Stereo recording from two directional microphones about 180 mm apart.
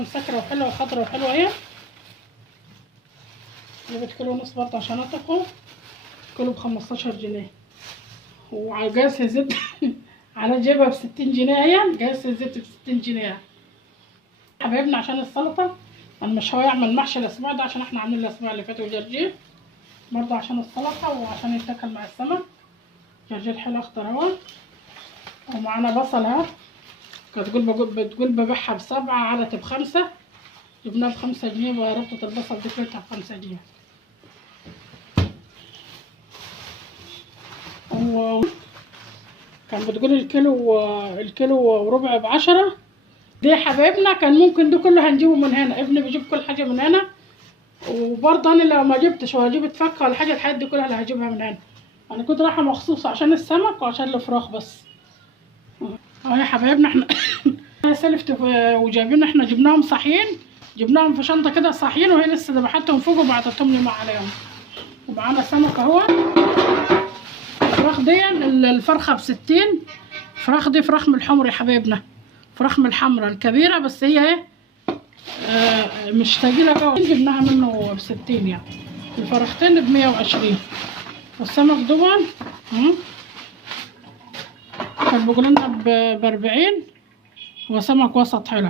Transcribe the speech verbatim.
مسكره وحلوه وخضره وحلوه اهي. جبت كيلو ونص برضه عشان اطبخه، كيلو بخمستاشر جنيه. وعلى قياس الزبده على جيبها بستين جنيه اهي، قياس الزبده بستين جنيه حبايبنا. عشان السلطه انا مش هعمل محشي الاسبوع ده عشان احنا عاملين الاسبوع اللي فات وجرجير برضه عشان السلطه وعشان يتاكل مع السمك. جرجير حلو اخضر اهو، ومعانا بصل اهو. كانت تقول بتقول ببيعها بسبعه عادت بخمسه، جبناها بخمسه جنيه وربطه البصل دي كلتها بخمسه جنيه. و كان بتقول الكيلو الكيلو وربع بعشرة. دي حبايبنا كان ممكن ده كله هنجيبه من هنا، ابني بيجيب كل حاجه من هنا، وبرضه انا لو ما جبتش وهجيب فكه ولا حاجه الحاجات دي كلها اللي هجيبها من هنا. انا كنت رايحه مخصوص عشان السمك وعشان الفراخ بس. اهو يا حبايبنا احنا سلفت وجايبين، احنا جبناهم صحيين، جبناهم في شنطه كده صحيين، وهي لسه ذبحتهم فوق وبعتتهم لي مع عليهم. ومعانا سمك اهو. الفراخ دي الفرخه بستين. الفراخ دي فراخ من الحمر يا حبايبنا، فراخ من الحمراء الكبيره، بس هي ايه آه مش تقيله قوي. جبناها منه بستين يعني. الفرختين بمية وعشرين. والسمك دول كان بيقول لنا بأربعين. هو سمك وسط حلو.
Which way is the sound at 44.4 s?
40° left (ahead or behind).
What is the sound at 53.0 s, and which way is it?
Speech, 30° left (ahead or behind).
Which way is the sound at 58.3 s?
90° right.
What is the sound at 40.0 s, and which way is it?
Speech, 30° left (ahead or behind).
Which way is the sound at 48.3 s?
45° left (ahead or behind).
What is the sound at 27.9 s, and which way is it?
Speech, 45° left (ahead or behind).